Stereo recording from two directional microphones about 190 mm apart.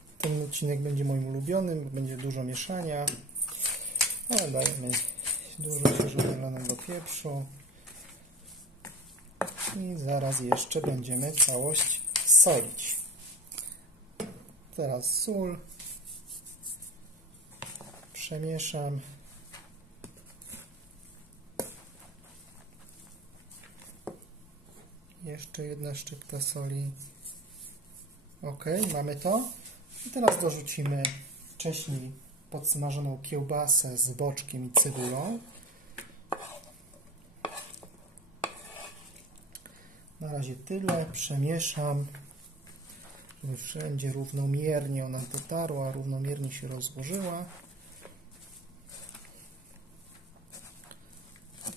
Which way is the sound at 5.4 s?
35° right (ahead or behind).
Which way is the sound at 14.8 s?
55° right (ahead or behind).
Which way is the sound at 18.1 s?
40° right (ahead or behind).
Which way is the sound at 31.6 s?
35° right (ahead or behind).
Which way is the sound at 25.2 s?
55° right (ahead or behind).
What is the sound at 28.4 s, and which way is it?
Speech, 60° right (ahead or behind).